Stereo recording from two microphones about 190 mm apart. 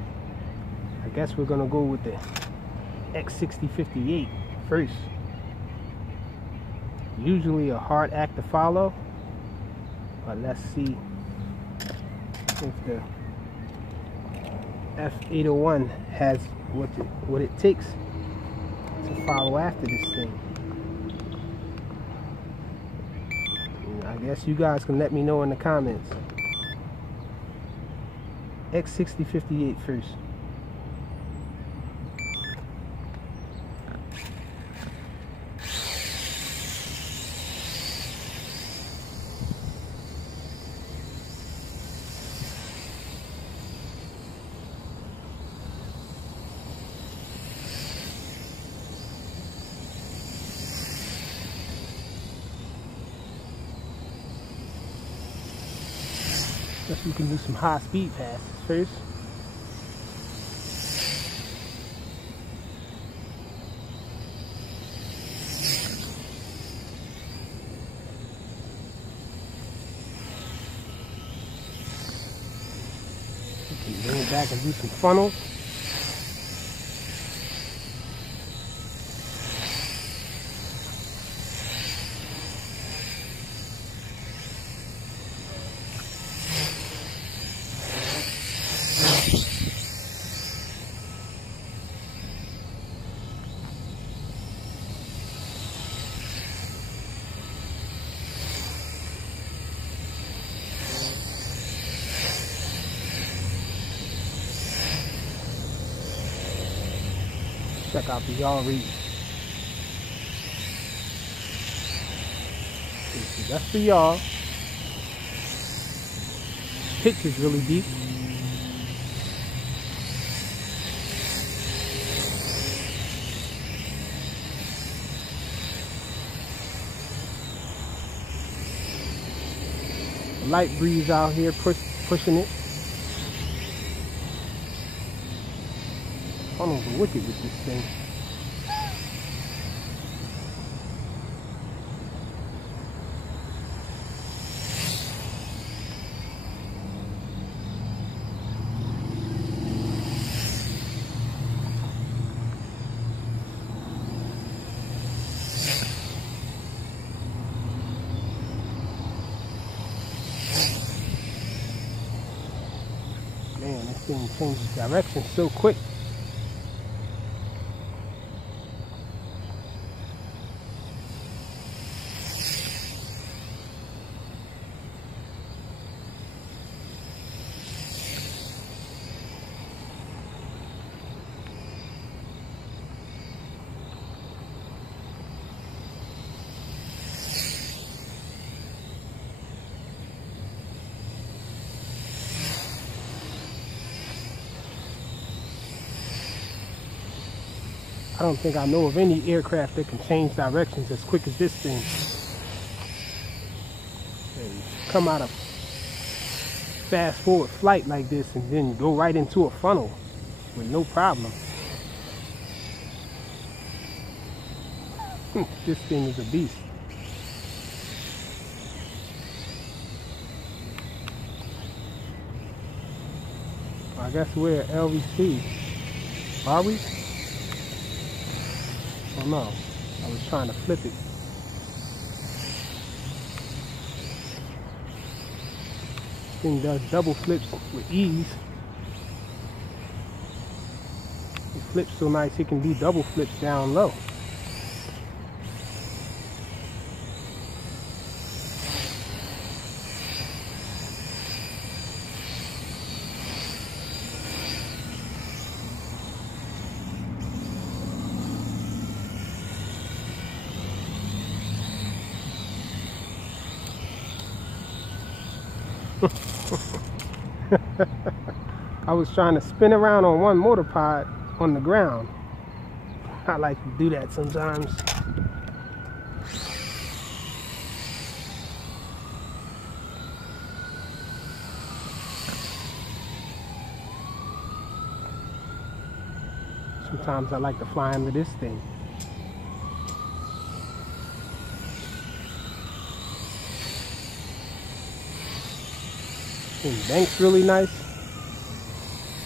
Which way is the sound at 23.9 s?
5° right (ahead or behind).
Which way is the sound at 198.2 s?
Centre (ahead or behind).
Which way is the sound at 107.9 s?
5° right (ahead or behind).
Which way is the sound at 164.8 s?
5° right (ahead or behind).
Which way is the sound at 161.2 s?
Centre (ahead or behind).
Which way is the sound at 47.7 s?
Centre (ahead or behind).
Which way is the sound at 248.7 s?
Centre (ahead or behind).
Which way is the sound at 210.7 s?
10° right (ahead or behind).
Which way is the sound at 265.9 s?
10° right (ahead or behind).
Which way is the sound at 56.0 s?
Centre (ahead or behind).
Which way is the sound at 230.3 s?
5° right (ahead or behind).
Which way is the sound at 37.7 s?
Centre (ahead or behind).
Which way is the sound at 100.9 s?
25° right (ahead or behind).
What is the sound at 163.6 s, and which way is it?
Speech, 15° right (ahead or behind).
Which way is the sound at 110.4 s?
5° right (ahead or behind).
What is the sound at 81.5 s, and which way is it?
Train, 10° right (ahead or behind).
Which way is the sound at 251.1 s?
10° right (ahead or behind).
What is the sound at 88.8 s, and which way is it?
Hiss, 20° right (ahead or behind).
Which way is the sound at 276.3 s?
5° right (ahead or behind).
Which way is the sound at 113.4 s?
5° right (ahead or behind).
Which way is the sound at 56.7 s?
5° right (ahead or behind).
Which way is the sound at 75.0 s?
Centre (ahead or behind).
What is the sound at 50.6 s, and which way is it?
Vehicle, 15° right (ahead or behind).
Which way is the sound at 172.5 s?
50° right (ahead or behind).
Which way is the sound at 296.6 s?
Centre (ahead or behind).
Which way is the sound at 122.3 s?
20° right (ahead or behind).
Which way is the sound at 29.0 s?
Centre (ahead or behind).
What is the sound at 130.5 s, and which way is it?
Speech, 5° right (ahead or behind).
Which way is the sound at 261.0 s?
5° right (ahead or behind).